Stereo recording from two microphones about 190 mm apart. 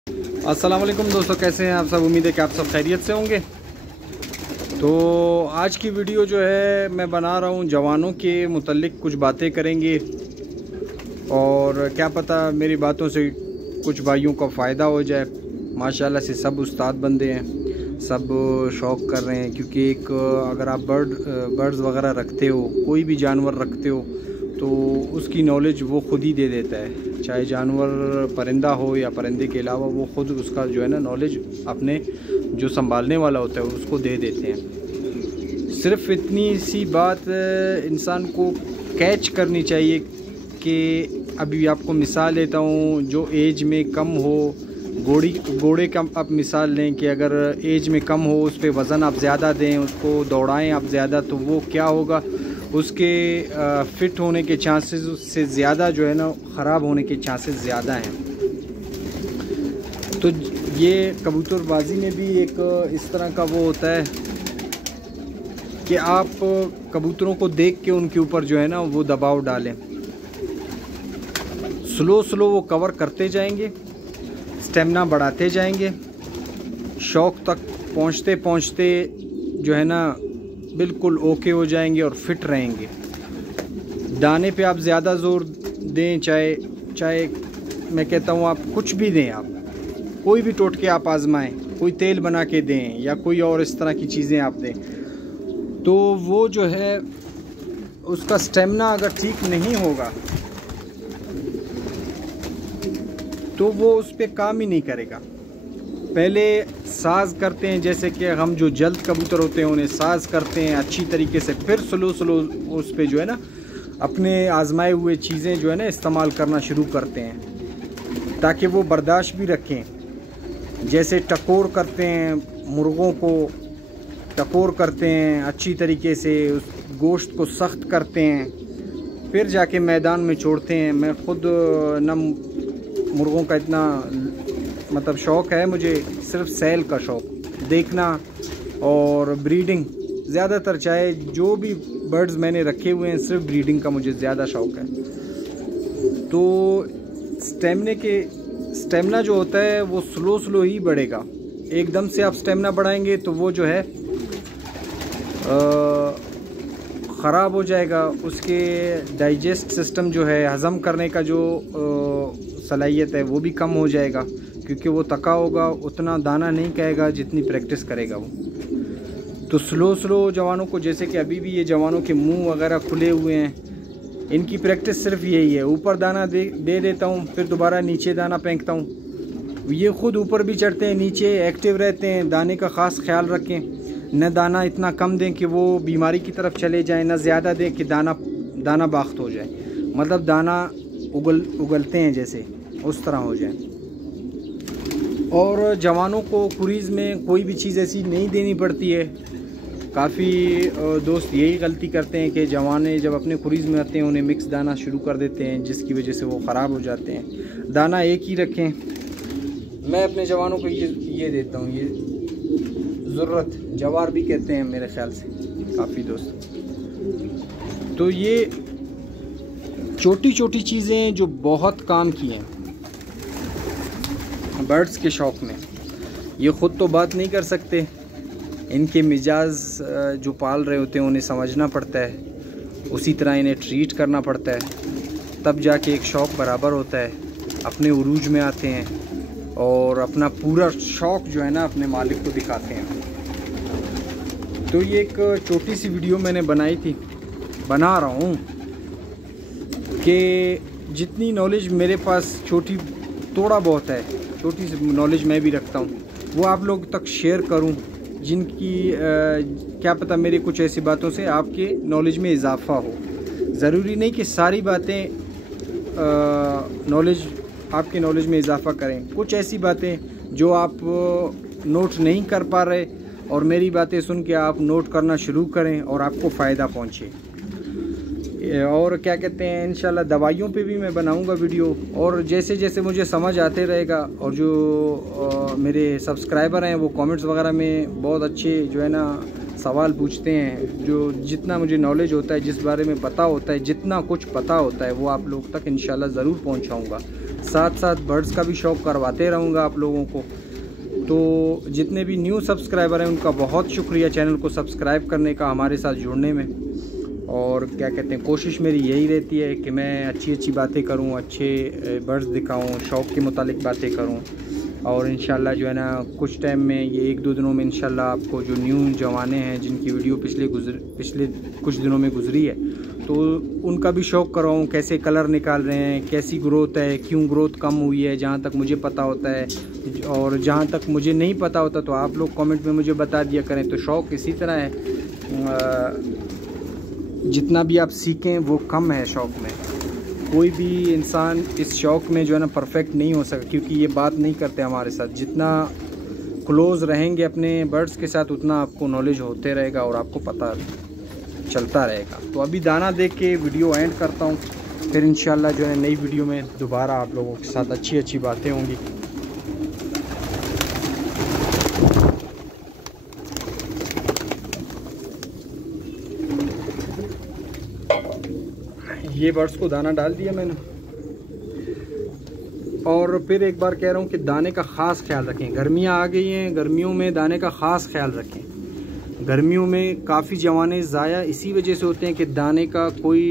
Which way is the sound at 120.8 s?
10° right (ahead or behind).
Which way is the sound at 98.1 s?
15° left (ahead or behind).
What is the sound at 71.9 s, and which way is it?
Speech, 10° right (ahead or behind).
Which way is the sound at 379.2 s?
10° right (ahead or behind).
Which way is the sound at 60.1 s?
5° right (ahead or behind).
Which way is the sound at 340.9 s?
10° right (ahead or behind).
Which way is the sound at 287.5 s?
10° right (ahead or behind).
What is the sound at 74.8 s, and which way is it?
Speech, 10° left (ahead or behind).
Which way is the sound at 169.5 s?
10° right (ahead or behind).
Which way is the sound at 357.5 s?
5° left (ahead or behind).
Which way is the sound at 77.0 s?
10° right (ahead or behind).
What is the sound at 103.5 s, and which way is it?
Speech, centre (ahead or behind).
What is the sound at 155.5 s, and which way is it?
Pigeon, 5° right (ahead or behind).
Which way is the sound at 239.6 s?
10° right (ahead or behind).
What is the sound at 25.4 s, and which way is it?
Speech, 10° right (ahead or behind).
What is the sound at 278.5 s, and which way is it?
Speech, 5° right (ahead or behind).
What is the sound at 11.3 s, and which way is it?
Speech, 10° right (ahead or behind).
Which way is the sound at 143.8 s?
5° right (ahead or behind).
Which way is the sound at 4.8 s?
5° right (ahead or behind).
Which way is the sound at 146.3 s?
10° right (ahead or behind).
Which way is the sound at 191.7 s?
15° right (ahead or behind).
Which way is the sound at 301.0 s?
10° right (ahead or behind).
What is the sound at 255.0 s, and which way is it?
Speech, 5° right (ahead or behind).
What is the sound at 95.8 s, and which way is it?
Speech, 35° left (ahead or behind).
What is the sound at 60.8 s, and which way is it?
Speech, 5° right (ahead or behind).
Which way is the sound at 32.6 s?
5° right (ahead or behind).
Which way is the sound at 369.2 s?
5° right (ahead or behind).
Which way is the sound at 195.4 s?
15° left (ahead or behind).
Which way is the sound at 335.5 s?
Centre (ahead or behind).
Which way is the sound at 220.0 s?
30° left (ahead or behind).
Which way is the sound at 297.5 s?
10° right (ahead or behind).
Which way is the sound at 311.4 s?
10° right (ahead or behind).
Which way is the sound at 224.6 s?
Centre (ahead or behind).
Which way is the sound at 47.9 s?
5° right (ahead or behind).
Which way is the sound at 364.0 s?
20° left (ahead or behind).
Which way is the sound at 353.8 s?
15° left (ahead or behind).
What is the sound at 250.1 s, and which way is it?
Speech, 10° right (ahead or behind).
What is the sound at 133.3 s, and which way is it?
Speech, 10° right (ahead or behind).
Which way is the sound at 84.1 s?
5° right (ahead or behind).